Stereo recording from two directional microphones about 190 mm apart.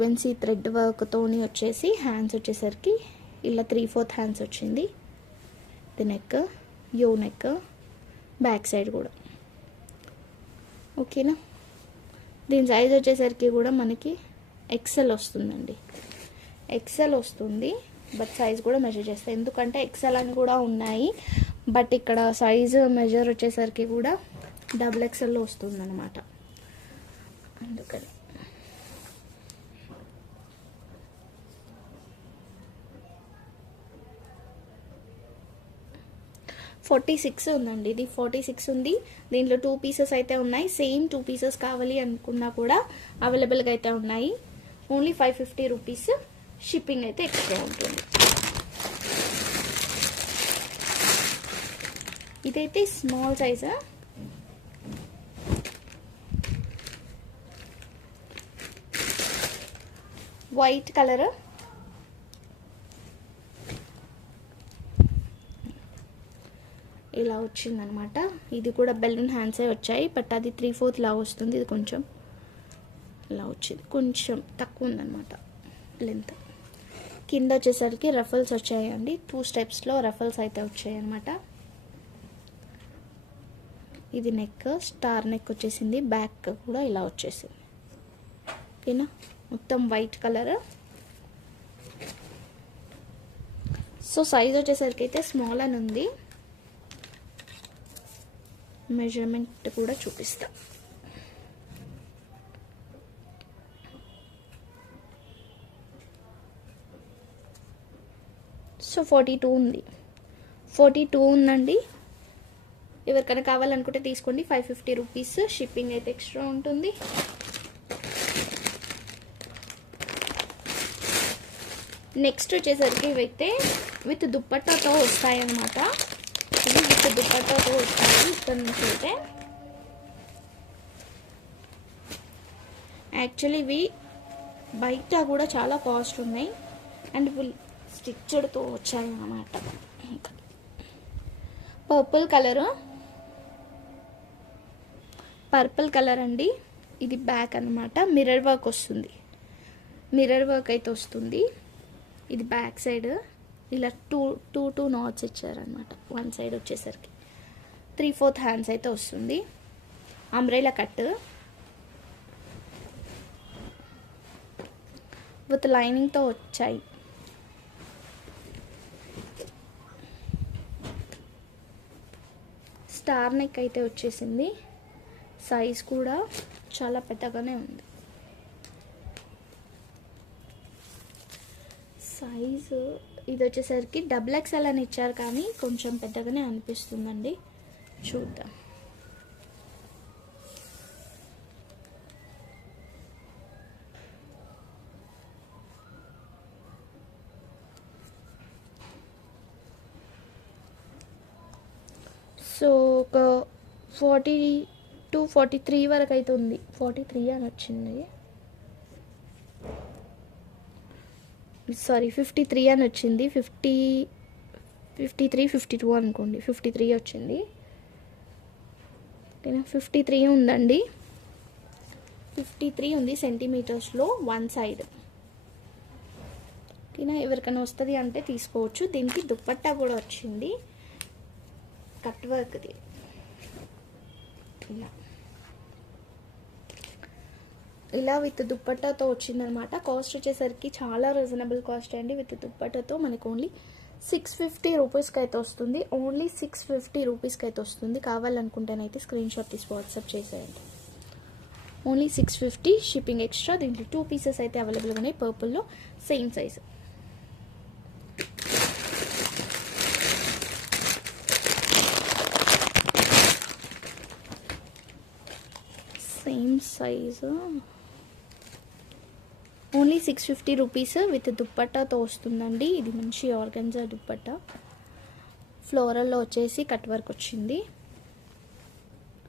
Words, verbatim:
సీక్వెన్సీ thread వర్క్తోని వచ్చేసి hands వచ్చేసరికి ఇలా త్రీ ఫోర్త్ హ్యాండ్స్ వచ్చింది. ఇది నెక్, యో నెక్, బ్యాక్ సైడ్ కూడా ఓకేనా. దీని సైజ్ వచ్చేసరికి కూడా మనకి ఎక్సెల్ వస్తుందండి, ఎక్సెల్ వస్తుంది. బట్ సైజ్ కూడా మెజర్ చేస్తాయి, ఎందుకంటే ఎక్సెల్ అని కూడా ఉన్నాయి. బట్ ఇక్కడ సైజు మెజర్ వచ్చేసరికి కూడా డబుల్ ఎక్సెల్లో వస్తుంది అనమాట. అందుకని ఫార్టీ సిక్స్ ఉందండి, ఇది ఫార్టీ సిక్స్ ఉంది. దీంట్లో టూ పీసెస్ అయితే ఉన్నాయి. సేమ్ టూ పీసెస్ కావాలి అనుకున్నా కూడా అవైలబుల్గా అయితే ఉన్నాయి. Only five fifty rupees, shipping అయితే ఎక్స్ట్రా ఉంటుంది. ఇదైతే స్మాల్ సైజా, వైట్ కలర్, ఇలా వచ్చిందనమాట. ఇది కూడా బెలూన్ హ్యాండ్సే వచ్చాయి, బట్ అది త్రీ ఫోర్త్ లా వస్తుంది. ఇది కొంచెం ఇలా వచ్చింది, కొంచెం తక్కువ ఉందన్నమాట లెంత్. కింద వచ్చేసరికి రఫల్స్ వచ్చాయండి, టూ స్టెప్స్లో రఫల్స్ అయితే వచ్చాయి అనమాట. ఇది నెక్, స్టార్ నెక్ వచ్చేసింది, బ్యాక్ కూడా ఇలా వచ్చేసింది ఓకేనా. మొత్తం వైట్ కలర్. సో సైజ్ వచ్చేసరికి అయితే స్మాల్ అని ఉంది. మెజర్మెంట్ కూడా చూపిస్తా. సో ఫార్టీ టూ ఉంది, ఫార్టీ టూ ఉందండి. ఎవరికైనా కావాలనుకుంటే తీసుకోండి. ఫైవ్ ఫిఫ్టీ రూపీస్, షిప్పింగ్ అయితే ఎక్స్ట్రా ఉంటుంది. నెక్స్ట్ వచ్చేసరికి ఇవైతే విత్ దుప్పట్టాతో వస్తాయి అన్నమాట. ఇవి విత్ దుప్పట్టాతో వస్తాయి. ఇక్కడ నుంచి అయితే యాక్చువల్లీ ఇవి బయట కూడా చాలా కాస్ట్ ఉన్నాయి, అండ్ ఫుల్ స్టిచ్డ్తో వచ్చాయి అన్నమాట. ఇంకా పర్పుల్ కలర్, పర్పుల్ కలర్ అండి. ఇది బ్యాక్ అన్నమాట, మిర్రర్ వర్క్ వస్తుంది, మిర్రర్ వర్క్ అయితే వస్తుంది. ఇది బ్యాక్ సైడ్ ఇలా టూ టూ టూ నాట్స్ ఇచ్చారనమాట. వన్ సైడ్ వచ్చేసరికి త్రీ ఫోర్త్ హ్యాండ్స్ అయితే వస్తుంది. అంబ్రెలా కట్ విత్ లైనింగ్తో వచ్చాయి. స్టార్ నెక్ అయితే వచ్చేసింది. సైజ్ కూడా చాలా పెద్దగానే ఉంది. సైజు ఇది వచ్చేసరికి డబుల్ ఎక్స్ఎల్ అని ఇచ్చారు, కానీ కొంచెం పెద్దగానే అనిపిస్తుందండి. చూద్దాం. సో ఒక ఫార్టీ టూ ఫార్టీ త్రీ వరకు అయితే ఉంది. ఫార్టీ త్రీ అని వచ్చింది, సారీ ఫిఫ్టీ త్రీ అని వచ్చింది. Fifty fifty three fifty two అనుకోండి, ఫిఫ్టీ త్రీ వచ్చింది. ఫిఫ్టీ త్రీ ఉందండి, ఫిఫ్టీ త్రీ ఉంది సెంటీమీటర్స్లో వన్ సైడ్. ఓకేనా, ఎవరికైనా వస్తుంది అంటే తీసుకోవచ్చు. దీనికి దుప్పట్టా కూడా వచ్చింది, కట్ వర్క్ది. ఇలా ఇలా విత్ దుప్పట్టాతో వచ్చిందనమాట. కాస్ట్ వచ్చేసరికి చాలా రీజనబుల్ కాస్ట్ అండి. విత్ దుప్పట్టాతో మనకు ఓన్లీ సిక్స్ ఫిఫ్టీ రూపీస్కి అయితే వస్తుంది. ఓన్లీ సిక్స్ ఫిఫ్టీ రూపీస్కి అయితే వస్తుంది. కావాలనుకుంటేనైతే స్క్రీన్ షాట్ తీసి వాట్సాప్ చేసేయండి. Only six fifty, shipping extra. దీంట్లో టూ పీసెస్ అయితే అవైలబుల్గా ఉన్నాయి, పర్పుల్లో same size. Same size only six fifty rupees with దుప్పట్టాతో వస్తుందండి. ఇది మంచి ఆర్గన్జా దుప్పట్టా, ఫ్లోరల్లో వచ్చేసి కట్ వర్క్ వచ్చింది.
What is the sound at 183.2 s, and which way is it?
A woman's voice, 60° left (ahead or behind).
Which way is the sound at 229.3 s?
35° left (ahead or behind).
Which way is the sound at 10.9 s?
35° left (ahead or behind).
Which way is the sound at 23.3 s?
55° left (ahead or behind).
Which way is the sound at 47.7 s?
60° left (ahead or behind).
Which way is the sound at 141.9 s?
25° left (ahead or behind).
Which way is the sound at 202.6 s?
60° left (ahead or behind).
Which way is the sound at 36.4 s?
55° left (ahead or behind).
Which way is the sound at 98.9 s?
35° left (ahead or behind).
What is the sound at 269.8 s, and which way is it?
Speech, 35° left (ahead or behind).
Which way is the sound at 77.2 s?
30° left (ahead or behind).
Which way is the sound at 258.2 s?
60° left (ahead or behind).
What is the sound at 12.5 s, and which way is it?
Speech, 30° left (ahead or behind).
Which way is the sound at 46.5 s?
40° left (ahead or behind).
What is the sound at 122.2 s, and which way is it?
A woman's voice, 40° left (ahead or behind).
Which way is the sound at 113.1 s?
30° left (ahead or behind).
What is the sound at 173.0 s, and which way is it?
A woman's voice, 55° left (ahead or behind).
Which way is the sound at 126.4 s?
45° left (ahead or behind).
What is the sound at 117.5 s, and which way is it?
Crumpling, 60° left (ahead or behind).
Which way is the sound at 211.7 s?
55° left (ahead or behind).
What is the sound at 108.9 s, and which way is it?
Speech, 55° left (ahead or behind).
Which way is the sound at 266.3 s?
35° left (ahead or behind).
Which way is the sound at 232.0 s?
40° left (ahead or behind).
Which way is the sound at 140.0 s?
30° left (ahead or behind).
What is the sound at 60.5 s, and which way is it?
A woman's voice, 35° left (ahead or behind).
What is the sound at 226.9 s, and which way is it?
Speech, 25° left (ahead or behind).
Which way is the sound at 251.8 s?
25° left (ahead or behind).